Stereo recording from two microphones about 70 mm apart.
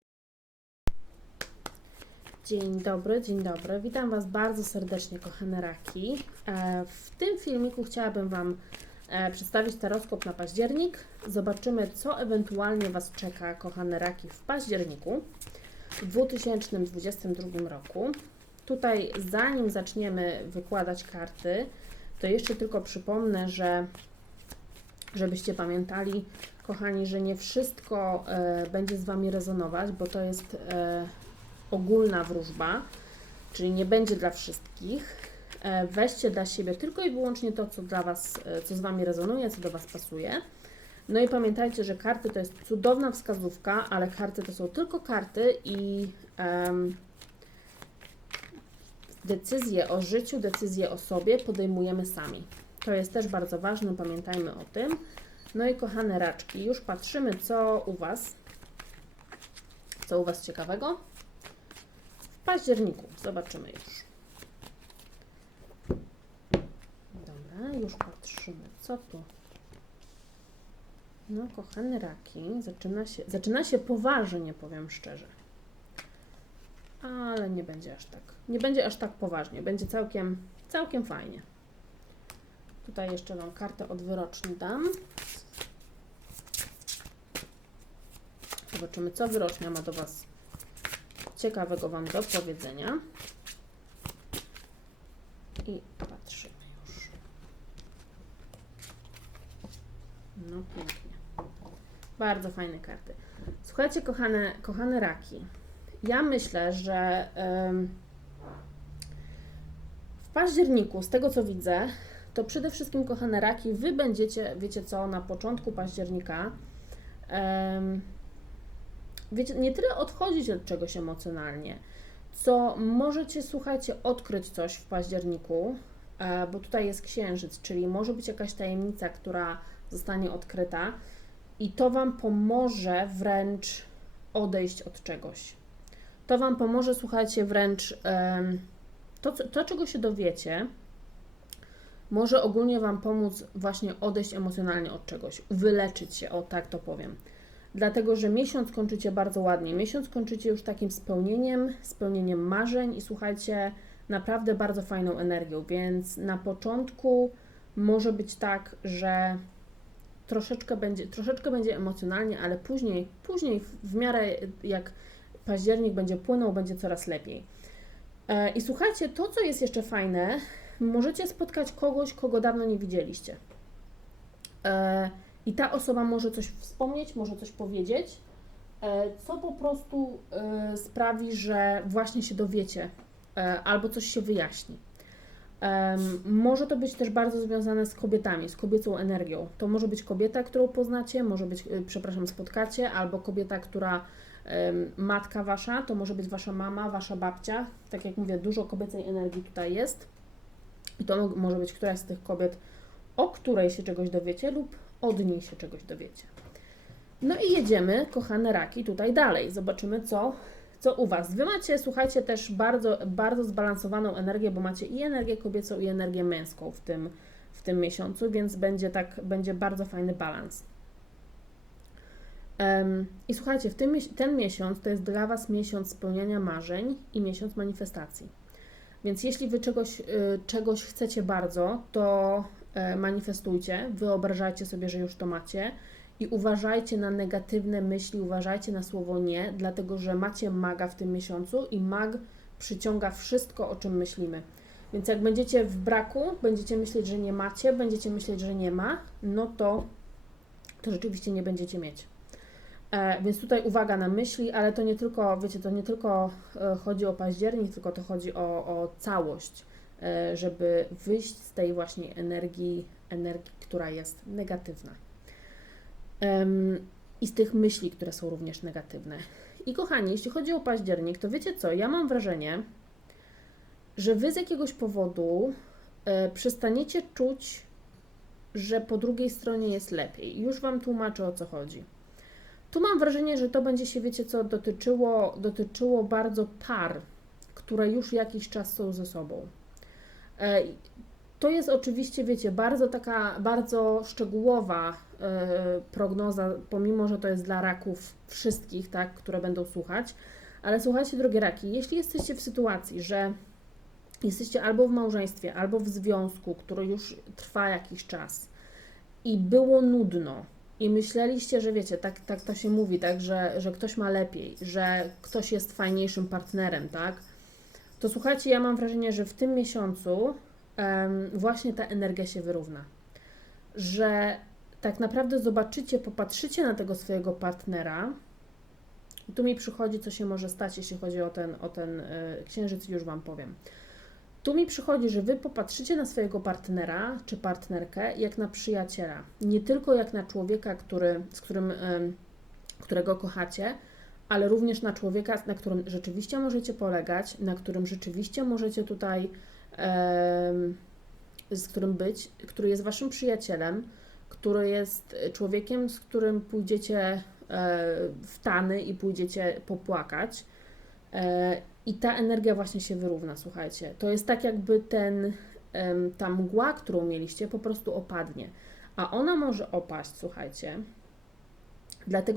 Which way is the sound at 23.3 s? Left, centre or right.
Right.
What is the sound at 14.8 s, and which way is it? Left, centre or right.
Speech, right.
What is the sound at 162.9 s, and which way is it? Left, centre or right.
Speech, right.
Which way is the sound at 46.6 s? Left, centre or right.
Right.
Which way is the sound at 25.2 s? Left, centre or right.
Right.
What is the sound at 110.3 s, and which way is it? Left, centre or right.
A woman's voice, right.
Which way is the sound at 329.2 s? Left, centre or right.
Right.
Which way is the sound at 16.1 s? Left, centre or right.
Right.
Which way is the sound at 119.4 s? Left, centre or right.
Right.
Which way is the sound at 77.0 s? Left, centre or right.
Right.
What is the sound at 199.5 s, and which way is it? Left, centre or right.
A woman's voice, right.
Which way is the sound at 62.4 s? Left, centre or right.
Right.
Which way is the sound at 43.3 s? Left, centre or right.
Right.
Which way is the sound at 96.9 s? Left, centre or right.
Right.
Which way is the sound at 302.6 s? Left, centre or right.
Right.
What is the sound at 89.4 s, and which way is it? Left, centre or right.
Speech, right.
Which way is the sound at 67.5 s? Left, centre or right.
Right.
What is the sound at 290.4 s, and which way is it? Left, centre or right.
A woman's voice, right.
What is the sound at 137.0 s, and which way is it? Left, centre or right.
A woman's voice, right.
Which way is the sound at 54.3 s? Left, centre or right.
Right.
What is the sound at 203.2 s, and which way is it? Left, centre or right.
A woman's voice, right.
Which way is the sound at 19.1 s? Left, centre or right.
Right.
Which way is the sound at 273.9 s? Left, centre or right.
Right.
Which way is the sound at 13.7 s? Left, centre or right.
Right.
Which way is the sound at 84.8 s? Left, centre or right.
Right.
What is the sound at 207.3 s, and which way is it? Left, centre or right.
A woman's voice, right.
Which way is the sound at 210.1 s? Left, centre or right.
Right.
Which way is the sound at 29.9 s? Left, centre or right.
Right.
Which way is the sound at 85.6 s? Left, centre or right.
Right.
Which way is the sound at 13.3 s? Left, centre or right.
Right.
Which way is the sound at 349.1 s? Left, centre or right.
Right.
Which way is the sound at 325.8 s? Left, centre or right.
Right.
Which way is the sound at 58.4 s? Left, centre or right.
Right.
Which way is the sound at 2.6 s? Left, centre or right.
Right.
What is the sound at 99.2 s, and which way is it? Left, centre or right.
Shuffling cards, centre.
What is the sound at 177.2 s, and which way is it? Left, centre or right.
Speech, right.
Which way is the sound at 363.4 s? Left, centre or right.
Right.